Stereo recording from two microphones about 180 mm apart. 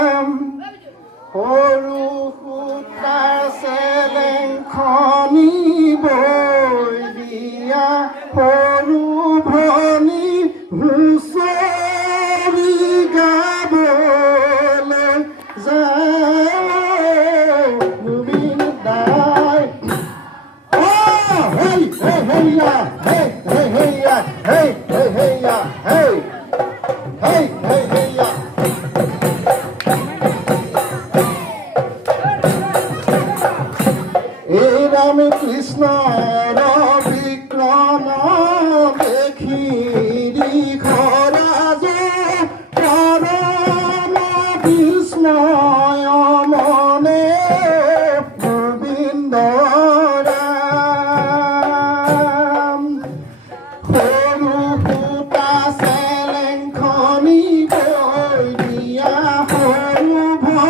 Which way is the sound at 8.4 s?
30° right (ahead or behind).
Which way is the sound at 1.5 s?
35° right (ahead or behind).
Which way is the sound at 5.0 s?
35° right (ahead or behind).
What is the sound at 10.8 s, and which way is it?
Music, 50° right (ahead or behind).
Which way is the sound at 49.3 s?
20° right (ahead or behind).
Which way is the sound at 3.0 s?
35° right (ahead or behind).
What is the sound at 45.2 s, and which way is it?
Music, 30° right (ahead or behind).